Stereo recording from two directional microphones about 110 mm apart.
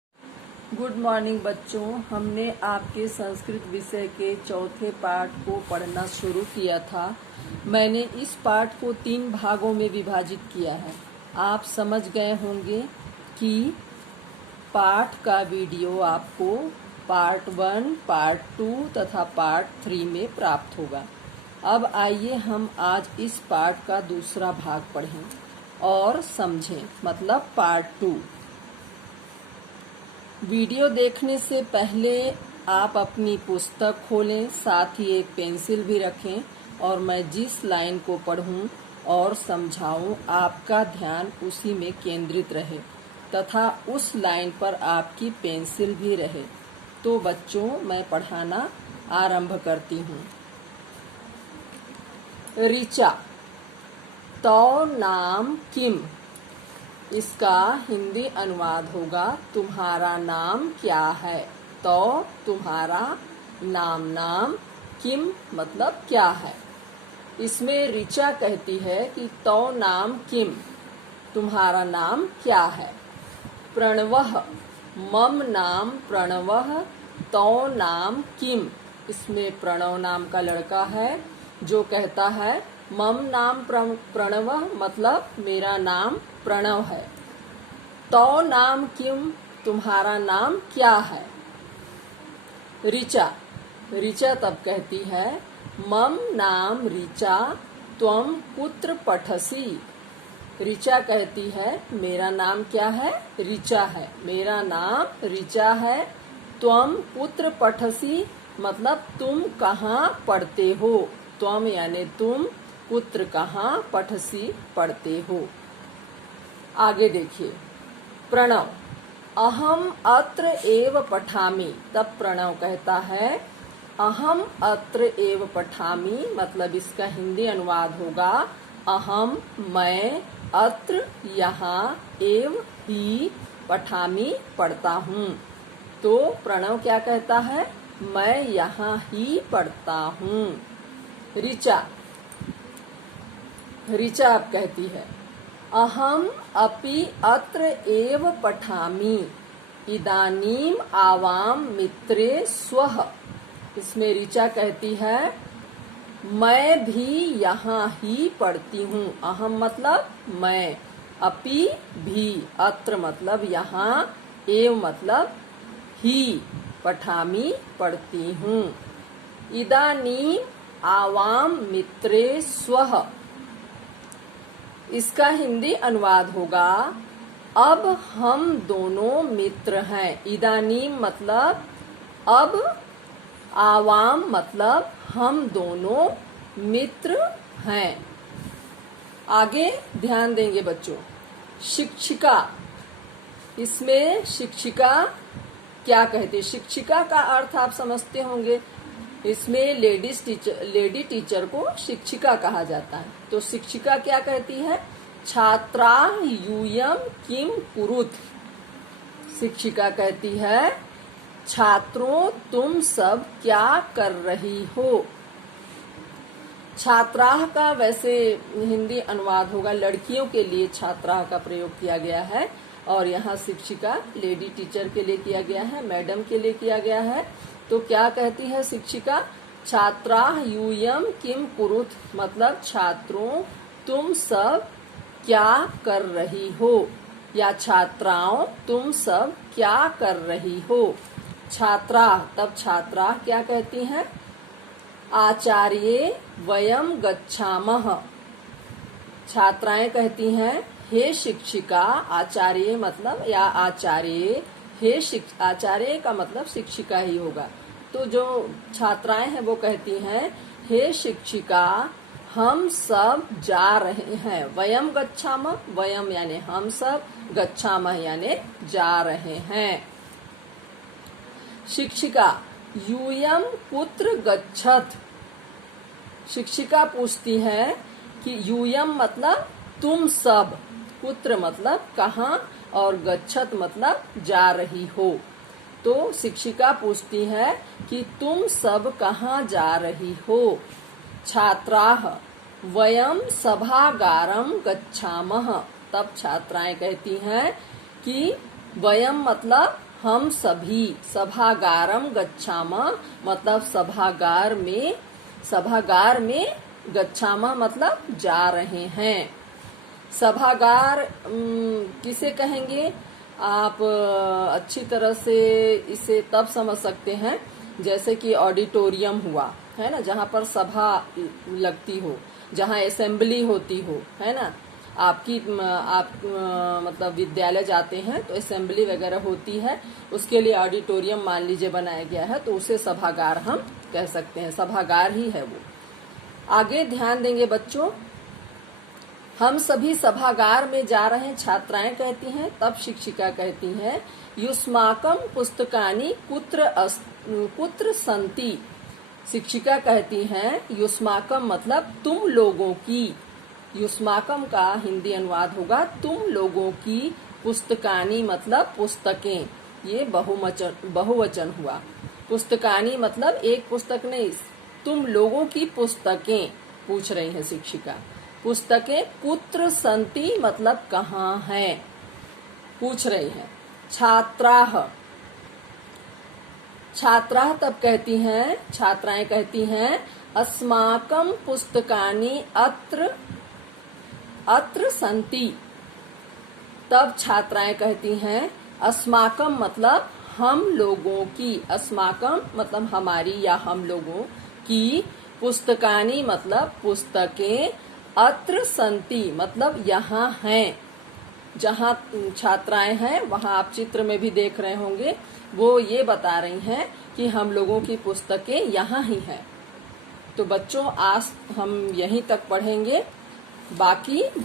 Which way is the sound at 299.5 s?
50° right (ahead or behind).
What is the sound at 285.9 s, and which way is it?
Speech, 45° right (ahead or behind).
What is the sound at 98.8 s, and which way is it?
A woman's voice, 40° right (ahead or behind).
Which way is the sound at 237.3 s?
45° right (ahead or behind).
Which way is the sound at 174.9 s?
40° right (ahead or behind).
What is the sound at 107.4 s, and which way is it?
A woman's voice, 40° right (ahead or behind).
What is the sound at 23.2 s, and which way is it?
Speech, 50° right (ahead or behind).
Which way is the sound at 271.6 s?
45° right (ahead or behind).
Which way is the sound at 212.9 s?
40° right (ahead or behind).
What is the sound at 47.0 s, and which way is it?
Speech, 50° right (ahead or behind).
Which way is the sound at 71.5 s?
40° right (ahead or behind).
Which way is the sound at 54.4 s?
35° right (ahead or behind).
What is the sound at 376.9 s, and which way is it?
A woman's voice, 50° right (ahead or behind).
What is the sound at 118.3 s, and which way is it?
A woman's voice, 40° right (ahead or behind).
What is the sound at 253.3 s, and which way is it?
A woman's voice, 50° right (ahead or behind).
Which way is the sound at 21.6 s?
45° right (ahead or behind).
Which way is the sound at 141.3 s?
40° right (ahead or behind).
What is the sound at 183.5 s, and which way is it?
Speech, 40° right (ahead or behind).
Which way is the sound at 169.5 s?
45° right (ahead or behind).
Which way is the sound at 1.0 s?
20° right (ahead or behind).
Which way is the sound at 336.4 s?
45° right (ahead or behind).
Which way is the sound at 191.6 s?
45° right (ahead or behind).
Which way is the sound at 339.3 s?
45° right (ahead or behind).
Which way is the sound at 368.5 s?
45° right (ahead or behind).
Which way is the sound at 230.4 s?
45° right (ahead or behind).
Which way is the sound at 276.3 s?
45° right (ahead or behind).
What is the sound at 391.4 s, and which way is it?
A woman's voice, 50° right (ahead or behind).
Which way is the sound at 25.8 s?
50° right (ahead or behind).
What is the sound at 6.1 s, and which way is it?
Speech, 40° right (ahead or behind).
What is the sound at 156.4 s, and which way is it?
A woman's voice, 40° right (ahead or behind).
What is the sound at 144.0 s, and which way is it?
A woman's voice, 40° right (ahead or behind).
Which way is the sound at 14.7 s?
50° right (ahead or behind).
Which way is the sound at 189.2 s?
50° right (ahead or behind).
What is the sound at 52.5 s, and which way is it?
A woman's voice, 40° right (ahead or behind).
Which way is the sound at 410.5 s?
45° right (ahead or behind).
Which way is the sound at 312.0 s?
45° right (ahead or behind).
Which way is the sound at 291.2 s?
50° right (ahead or behind).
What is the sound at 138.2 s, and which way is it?
A woman's voice, 40° right (ahead or behind).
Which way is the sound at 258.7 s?
45° right (ahead or behind).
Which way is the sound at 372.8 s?
50° right (ahead or behind).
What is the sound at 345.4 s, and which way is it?
Speech, 45° right (ahead or behind).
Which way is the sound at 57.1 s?
40° right (ahead or behind).